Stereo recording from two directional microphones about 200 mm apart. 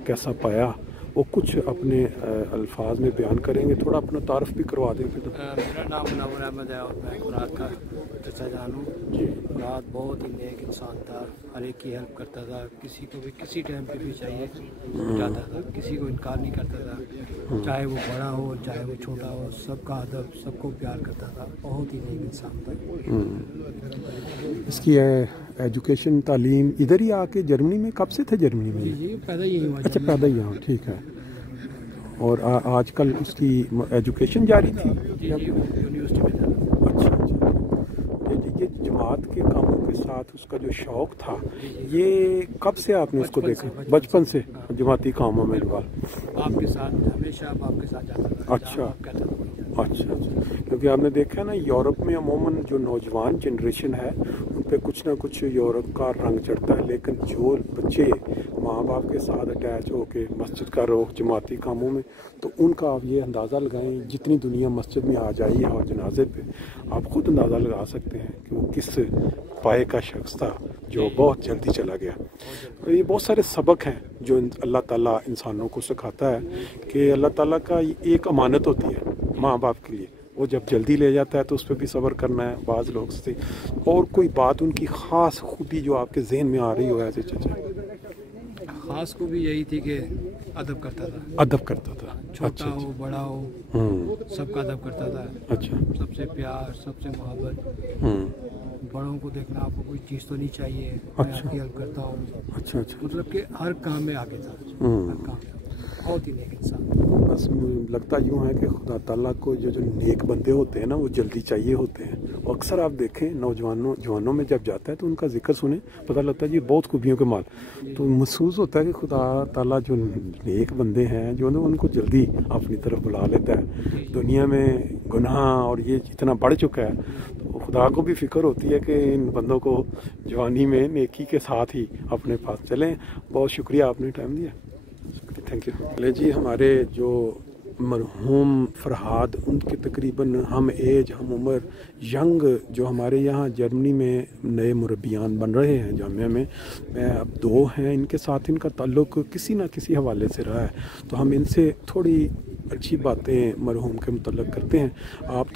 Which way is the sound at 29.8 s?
15° left (ahead or behind).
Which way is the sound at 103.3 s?
10° right (ahead or behind).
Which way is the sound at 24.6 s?
20° left (ahead or behind).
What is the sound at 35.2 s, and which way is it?
Speech, 10° right (ahead or behind).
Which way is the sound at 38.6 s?
15° left (ahead or behind).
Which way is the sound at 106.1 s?
15° right (ahead or behind).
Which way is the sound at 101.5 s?
15° right (ahead or behind).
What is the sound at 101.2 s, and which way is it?
Speech, 10° left (ahead or behind).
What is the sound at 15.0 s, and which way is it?
Speech, 5° right (ahead or behind).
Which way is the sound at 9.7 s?
10° right (ahead or behind).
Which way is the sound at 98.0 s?
Centre (ahead or behind).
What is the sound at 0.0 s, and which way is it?
Speech, 5° left (ahead or behind).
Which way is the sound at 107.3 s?
15° left (ahead or behind).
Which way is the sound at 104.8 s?
15° left (ahead or behind).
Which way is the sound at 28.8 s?
15° right (ahead or behind).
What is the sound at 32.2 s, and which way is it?
Speech, 15° left (ahead or behind).